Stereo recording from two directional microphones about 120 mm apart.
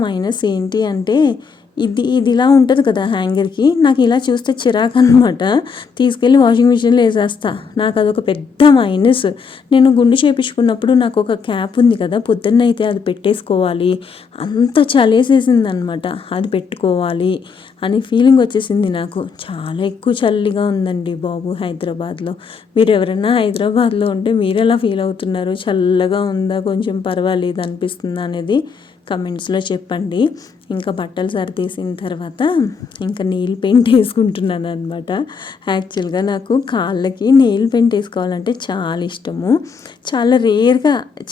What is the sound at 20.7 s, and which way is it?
A woman's voice, 45° left (ahead or behind).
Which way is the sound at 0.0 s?
40° left (ahead or behind).